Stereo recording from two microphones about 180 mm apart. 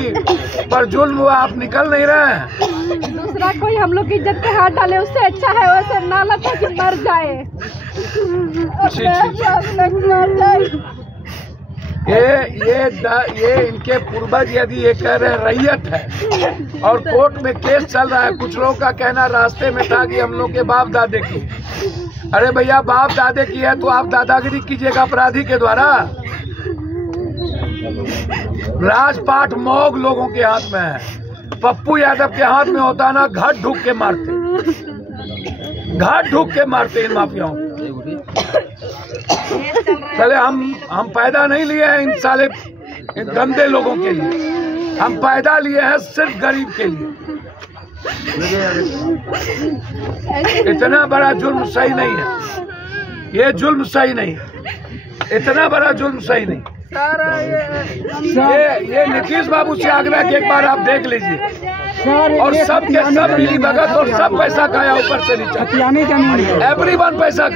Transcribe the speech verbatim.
पर जुल्म हुआ, आप निकल नहीं रहे हैं। दूसरा कोई हम लोग की इज्जत पे हाथ डाले उससे अच्छा है वैसे नाला था कि मर जाए। मर जाए। ये ये ये इनके पूर्वज यदि ये कह रहे रैयत है और कोर्ट में केस चल रहा है, कुछ लोगों का कहना रास्ते में था कि हम लोग के बाप दादे की। अरे भैया बाप दादे की है तो आप दादागिरी कीजिएगा अपराधी के द्वारा। राजपाट मौग लोगों के हाथ में है। पप्पू यादव के हाथ में होता ना, घट ढूक के मारते, घट ढूक के मारते इन माफियाओं। चले हम हम पैदा नहीं लिए हैं इन साले इन गंदे लोगों के लिए, हम पैदा लिए हैं सिर्फ गरीब के लिए। इतना बड़ा जुल्म सही नहीं है, ये जुल्म सही नहीं है, इतना बड़ा जुल्म सही नहीं। ये ये नीतीश बाबू से आग्रह कि एक बार आप देख लीजिए और सब के सब मिली भगत और सब पैसा खाया ऊपर से नीचे, एवरीवन पैसा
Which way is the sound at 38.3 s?
20° left (ahead or behind).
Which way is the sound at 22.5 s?
5° left (ahead or behind).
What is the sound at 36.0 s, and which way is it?
A man's voice, 5° left (ahead or behind).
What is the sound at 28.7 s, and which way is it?
A man's voice, 5° left (ahead or behind).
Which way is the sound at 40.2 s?
5° left (ahead or behind).